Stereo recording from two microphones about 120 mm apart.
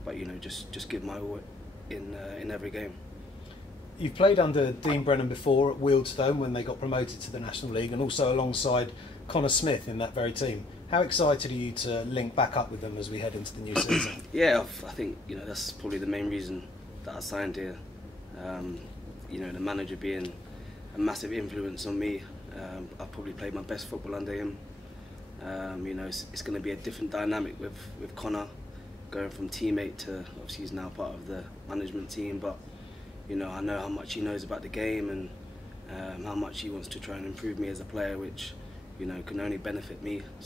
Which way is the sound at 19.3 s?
Centre (ahead or behind).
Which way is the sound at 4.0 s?
45° left (ahead or behind).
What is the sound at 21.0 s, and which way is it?
Speech, centre (ahead or behind).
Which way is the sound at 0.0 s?
Centre (ahead or behind).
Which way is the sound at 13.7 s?
5° left (ahead or behind).